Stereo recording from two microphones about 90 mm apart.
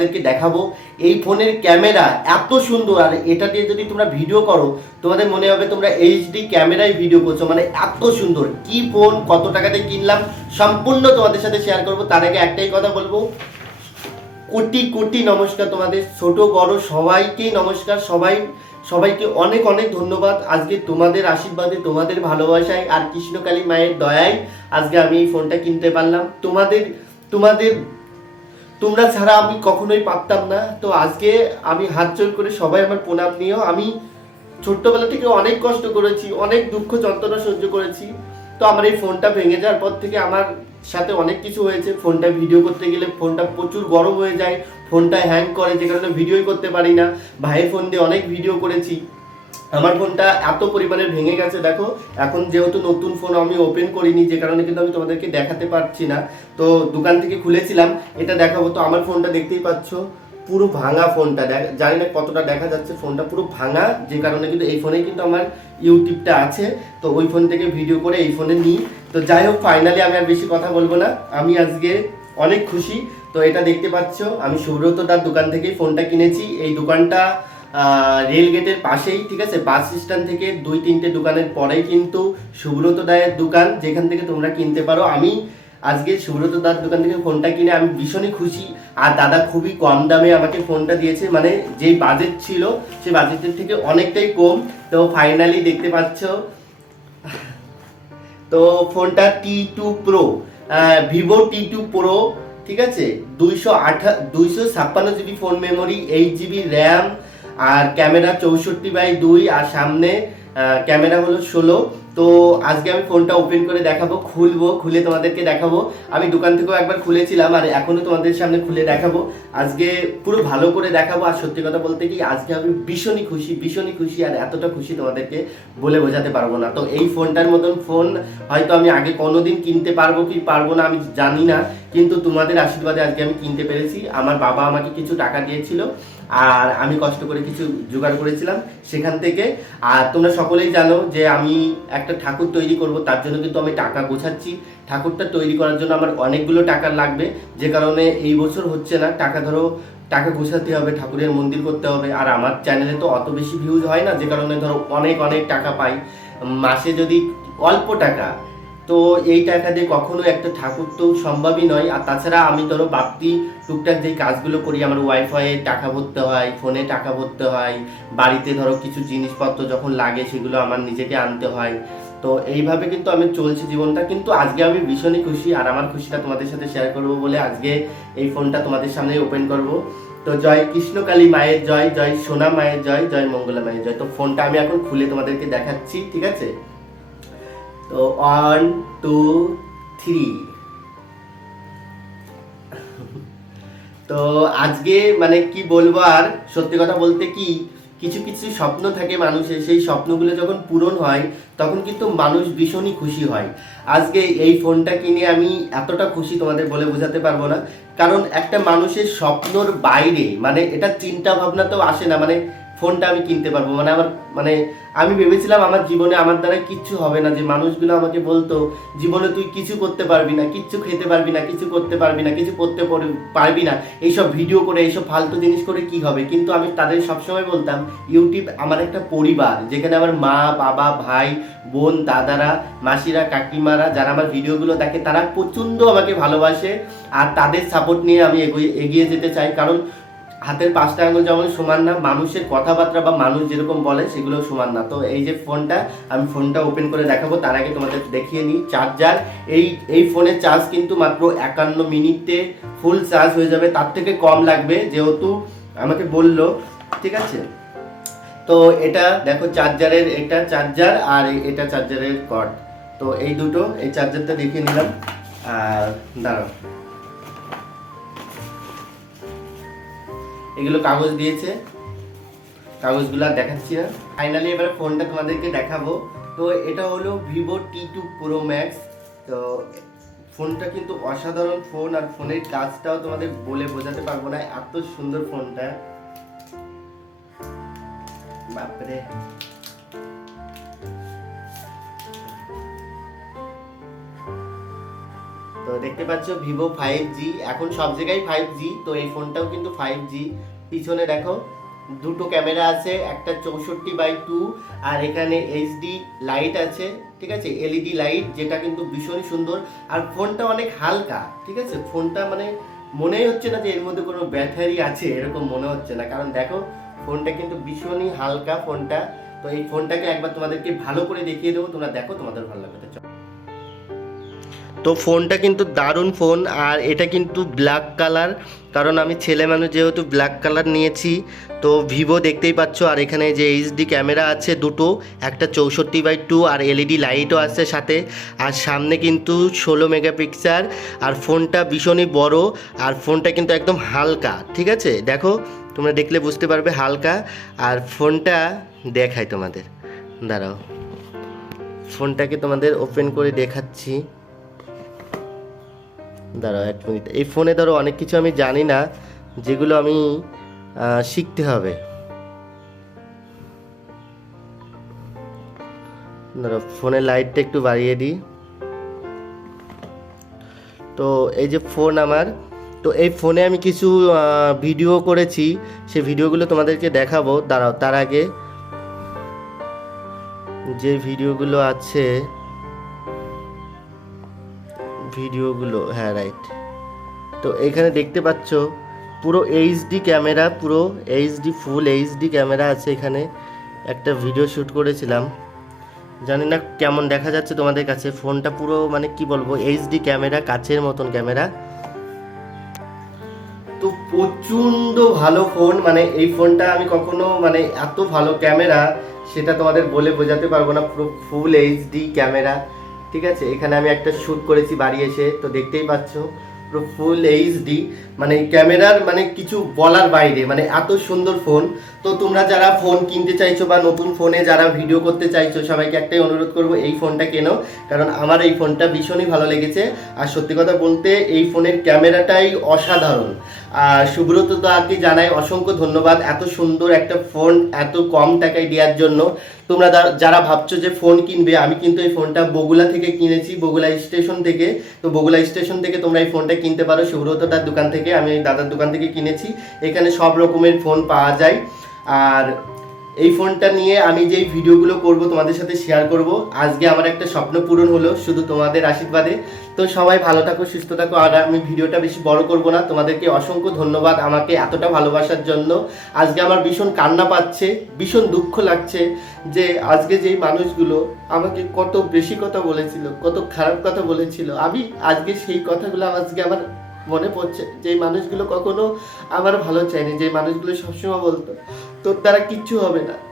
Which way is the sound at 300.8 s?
5° right (ahead or behind).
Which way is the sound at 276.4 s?
15° right (ahead or behind).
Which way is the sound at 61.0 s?
30° right (ahead or behind).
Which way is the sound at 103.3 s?
20° right (ahead or behind).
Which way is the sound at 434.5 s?
15° right (ahead or behind).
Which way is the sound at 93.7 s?
10° right (ahead or behind).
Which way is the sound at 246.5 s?
15° right (ahead or behind).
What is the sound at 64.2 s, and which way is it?
Speech, 20° right (ahead or behind).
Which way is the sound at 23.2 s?
15° right (ahead or behind).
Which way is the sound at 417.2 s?
15° right (ahead or behind).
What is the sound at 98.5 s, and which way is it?
Speech, 10° right (ahead or behind).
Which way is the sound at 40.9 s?
15° right (ahead or behind).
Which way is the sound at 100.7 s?
20° right (ahead or behind).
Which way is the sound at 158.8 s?
15° right (ahead or behind).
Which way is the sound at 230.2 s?
15° right (ahead or behind).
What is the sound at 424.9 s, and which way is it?
Speech, 15° right (ahead or behind).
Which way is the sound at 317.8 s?
15° right (ahead or behind).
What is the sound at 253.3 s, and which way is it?
Speech, 20° right (ahead or behind).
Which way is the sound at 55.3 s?
20° right (ahead or behind).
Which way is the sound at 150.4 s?
15° right (ahead or behind).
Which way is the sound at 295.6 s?
5° right (ahead or behind).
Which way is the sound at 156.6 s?
15° right (ahead or behind).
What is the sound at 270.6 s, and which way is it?
Speech, 15° right (ahead or behind).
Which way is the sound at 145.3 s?
20° right (ahead or behind).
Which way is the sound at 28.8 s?
15° right (ahead or behind).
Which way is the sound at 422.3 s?
Centre (ahead or behind).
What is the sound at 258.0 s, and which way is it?
Speech, 10° right (ahead or behind).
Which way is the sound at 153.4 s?
15° right (ahead or behind).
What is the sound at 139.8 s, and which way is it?
Speech, 25° right (ahead or behind).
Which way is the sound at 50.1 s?
15° right (ahead or behind).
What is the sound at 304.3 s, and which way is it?
Speech, 15° right (ahead or behind).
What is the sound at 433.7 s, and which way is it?
Speech, 5° right (ahead or behind).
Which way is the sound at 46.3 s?
15° right (ahead or behind).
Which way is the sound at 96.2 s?
10° right (ahead or behind).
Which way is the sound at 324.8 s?
5° right (ahead or behind).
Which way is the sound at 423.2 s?
10° right (ahead or behind).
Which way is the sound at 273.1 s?
20° right (ahead or behind).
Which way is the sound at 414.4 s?
10° right (ahead or behind).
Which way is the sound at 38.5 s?
15° right (ahead or behind).